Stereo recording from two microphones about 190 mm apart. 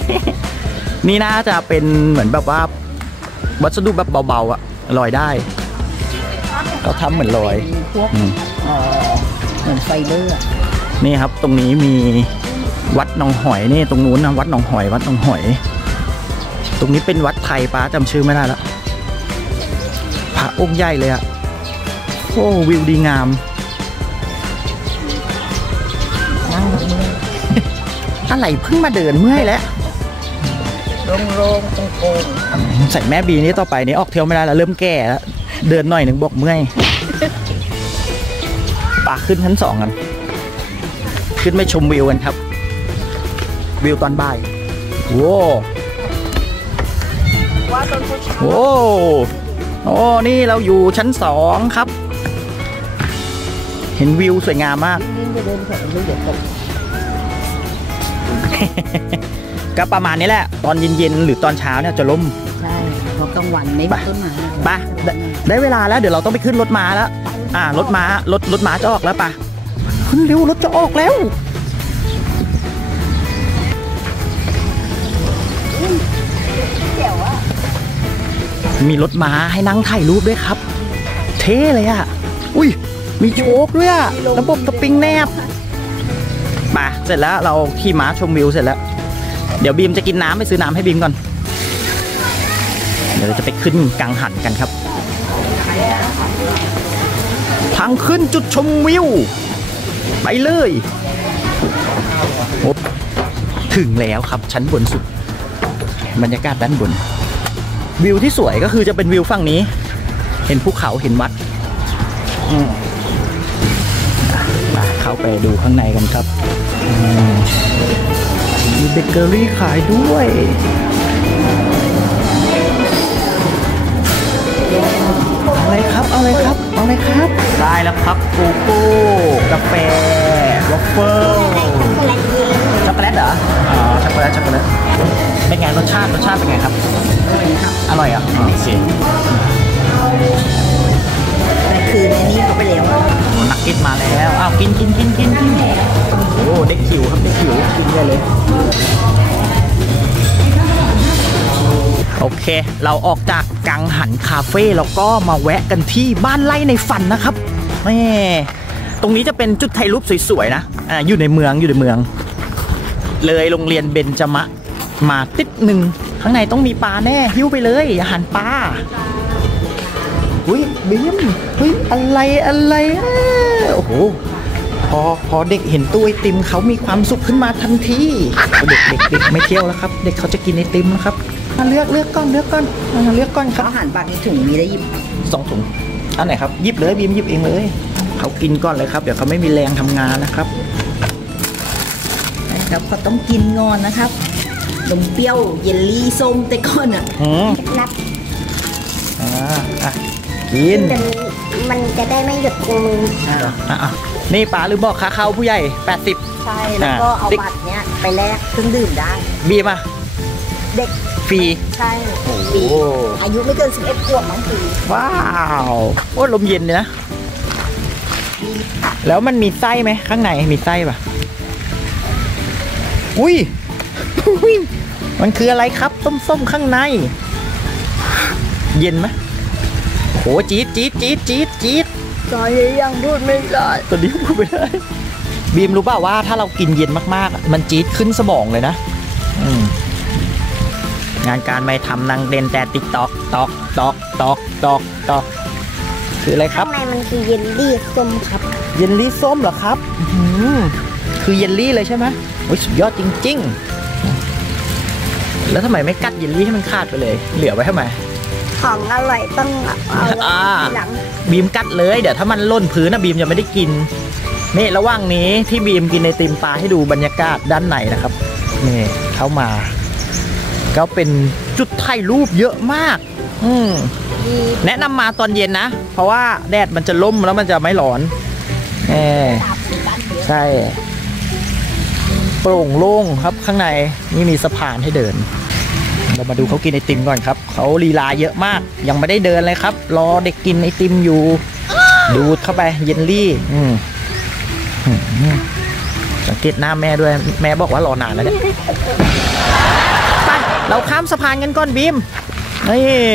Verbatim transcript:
นี่น่าจะเป็นเหมือนแบบว่าวัสดุแบบเบาๆอะลอยได้เขาทำเหมือนลอยพวกเหมือนไฟเบอร์นี่ครับตรงนี้มีวัดหนองหอยนี่ตรงนู้นนะวัดหนองหอยวัดหนองหอยตรงนี้เป็นวัดไทยป้าจำชื่อไม่ได้แล้วพระองค์ใหญ่เลยอะโอ้วิวดีงามอะไรเพิ่งมาเดินเมื่อยแล้วโล่งๆโล่งๆใส่แม่บีนี้ต่อไปนี้ออกเที่ยวไม่ได้แล้วเริ่มแก่แล้วเดินหน่อยหนึ่งบอกเมื่อยปาขึ้นชั้นสองกันขึ้นไปชมวิวกันครับวิวตอนบ่ายโว้โอ้โอ้นี่เราอยู่ชั้นสองครับเห็นวิวสวยงามมากก็ประมาณนี้แหละตอนเย็นๆหรือตอนเช้าเนี่ยจะล่มใช่เพราะกลางวันไม่มีต้นไม้ไปได้เวลาแล้วเดี๋ยวเราต้องไปขึ้นรถม้าแล้วอ่ารถม้ารถรถม้าจะออกแล้วปะขึ้นเร็วรถจะออกแล้วมีรถม้าให้นั่งถ่ายรูปด้วยครับเท่เลยอ่ะอุ้ยมีโชคด้วยอ่ะระบบสปริงแนบมาเสร็จแล้วเราขี่ม้าชมวิวเสร็จแล้วเดี๋ยวบีมจะกินน้ำไปซื้อน้ำให้บีมก่อนเดี๋ยวเราจะไปขึ้นกังหันกันครับทางขึ้นจุดชมวิวไปเลยโอ้ถึงแล้วครับชั้นบนสุดบรรยากาศด้านบนวิวที่สวยก็คือจะเป็นวิวฝั่งนี้เห็นภูเขาเห็นวัดมาเข้าไปดูข้างในกันครับมีเบเกอรี่ขายด้วยอะไรครับอะไรครับอะไรครับได้แล้วครับโกโก้กาแฟวอฟเฟิลช็อกโกแลตเหรออ๋อช็อกโกแลตช็อกโกแลตเป็นไงรสชาติรสชาติเป็นไงครับอร่อยอ่ะอ๋อสิคือในนี้เขาไปแล้วนักเก็ตมาแล้วอ้าวกินกินกินกินกินโอ้เด็กหิวครับเด็กหิวกินได้เลยโอเคเราออกจากกังหันคาเฟ่แล้วก็มาแวะกันที่บ้านไร่ในฝันนะครับนี่ตรงนี้จะเป็นจุดถ่ายรูปสวยๆนะอ่าอยู่ในเมืองอยู่ในเมือง เลยโรงเรียนเบญจมะมาติดหนึ่งข้างในต้องมีปลาแน่หิ้วไปเลยอาหารปลาอุ้ยบีมเฮ้ยอะไรอะไรโอ้โหพอพอเด็กเห็นตู้ไอติมเขามีความสุขขึ้นมาทันทีเด็กเด็กเด็กไม่เที่ยวแล้วครับเด็กเขาจะกินไอติมนะครับเลือกเลือกก้อนเลือกก้อนเลือกก้อนครับอาหารปลาที่ถึงมีได้หยิบสองถุงอันไหนครับหยิบเลยบีมหยิบเองเลยเขากินก้อนเลยครับเดี๋ยวเขาไม่มีแรงทำงานนะครับครับเขาต้องกินงอนนะครับนมเปรี้ยวเยลลี่ส้มแต่ก้อนอ่ะรับอ่าอ่ะกินมันจะได้ไม่หยุดมืออ่ะนี่ป๋าหรือบอกค่าเข้าผู้ใหญ่แปดสิบใช่แล้วก็เอาบัตรเนี้ยไปแลกเครื่องดื่มได้บีมาเด็กฟรีใช่ฟรีอายุไม่เกินสิบเอ็ดขวบน้องฟรีว้าวโอ้ลมเย็นเลยนะแล้วมันมีไส้ไหมข้างในมีไส้ป่ะอุ้ยมันคืออะไรครับส้มๆข้างในเย็นไหมโหจี๊ดจี๊ดจี๊ดจี๊ดจี๊ดตอนนี้ยังพูดไม่ได้ตอนนี้พูดไม่ได้บีมรู้ป่าวว่าถ้าเรากินเย็นมากๆมันจี๊ดขึ้นสมองเลยนะงานการไม่ทำนางเด่นแต่ติ๊กตอกตอกตอกตอกตอกตอกคืออะไรครับข้างในมันคือเยลลี่ส้มครับเยลลี่ส้มเหรอครับคือเยลลี่เลยใช่ไหมโอ้ยสุดยอดจริงๆแล้วทำไมไม่กัดเยลลี่ให้มันขาดไปเลยเหลือไว้ทำไมของอร่อยต้องเอาหลังบีมกัดเลยเดี๋ยวถ้ามันล่นพื้นนะบีมจะไม่ได้กินนี่ระหว่างนี้ที่บีมกินไอติมปลาให้ดูบรรยากาศด้านในนะครับนี่เข้ามาก็เป็นจุดถ่ายรูปเยอะมากอืมแนะนำมาตอนเย็นนะเพราะว่าแดดมันจะล่มแล้วมันจะไม่ร้อนเออใช่โปร่งโล่งครับข้างในนี่มีสะพานให้เดินเรามาดูเขากินไอติมก่อนครับเขาลีลาเยอะมากยังไม่ได้เดินเลยครับรอเด็กกินไอติมอยู่ดูดเข้าไปเยลลี่อืมสังเกตหน้าแม่ด้วยแม่บอกว่ารอนานแล้วเนี่ยไปเราข้ามสะพานกันก่อนบีมนี่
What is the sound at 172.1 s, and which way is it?
Speech, 5° right (ahead or behind).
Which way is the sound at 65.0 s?
15° left (ahead or behind).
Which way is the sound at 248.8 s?
15° left (ahead or behind).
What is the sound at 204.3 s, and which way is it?
Speech, 10° right (ahead or behind).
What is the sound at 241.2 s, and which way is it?
Speech, centre (ahead or behind).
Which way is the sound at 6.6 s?
Centre (ahead or behind).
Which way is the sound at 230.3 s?
5° right (ahead or behind).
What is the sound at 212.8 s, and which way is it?
Speech, centre (ahead or behind).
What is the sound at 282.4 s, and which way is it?
Speech, 15° left (ahead or behind).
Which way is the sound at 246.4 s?
5° left (ahead or behind).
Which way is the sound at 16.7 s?
Centre (ahead or behind).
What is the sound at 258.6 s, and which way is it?
Speech, 15° left (ahead or behind).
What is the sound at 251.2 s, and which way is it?
Speech, 5° right (ahead or behind).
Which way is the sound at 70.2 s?
15° left (ahead or behind).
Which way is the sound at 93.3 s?
5° left (ahead or behind).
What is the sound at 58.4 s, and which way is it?
Music, 5° right (ahead or behind).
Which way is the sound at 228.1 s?
10° left (ahead or behind).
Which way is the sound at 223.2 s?
Centre (ahead or behind).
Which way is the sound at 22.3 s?
Centre (ahead or behind).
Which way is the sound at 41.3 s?
Centre (ahead or behind).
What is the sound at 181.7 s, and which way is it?
Speech, 15° right (ahead or behind).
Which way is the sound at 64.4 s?
Centre (ahead or behind).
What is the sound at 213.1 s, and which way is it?
Speech, 25° left (ahead or behind).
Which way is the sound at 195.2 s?
65° left (ahead or behind).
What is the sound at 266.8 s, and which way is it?
Speech, centre (ahead or behind).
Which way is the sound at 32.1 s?
Centre (ahead or behind).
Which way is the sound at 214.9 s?
Centre (ahead or behind).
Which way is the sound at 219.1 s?
5° left (ahead or behind).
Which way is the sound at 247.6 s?
40° left (ahead or behind).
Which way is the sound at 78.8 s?
5° right (ahead or behind).